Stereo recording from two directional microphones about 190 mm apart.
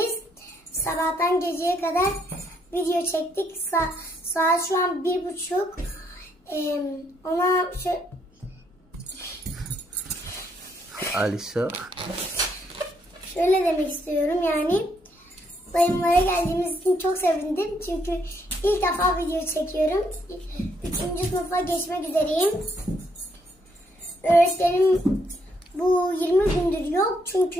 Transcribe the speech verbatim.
Sabahtan geceye kadar video çektik. Sa saat şu an bir buçuk. Ee, ona şu... Alisa. Şöyle demek istiyorum yani. Dayımlara geldiğimiz için çok sevindim. Çünkü ilk defa video çekiyorum. Üçüncü sınıfa geçmek üzereyim. Öğretmenim bu yirmi gündür yok. Çünkü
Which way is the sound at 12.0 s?
25° right (ahead or behind).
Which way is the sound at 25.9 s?
10° left (ahead or behind).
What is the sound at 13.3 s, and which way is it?
A child's voice, 10° left (ahead or behind).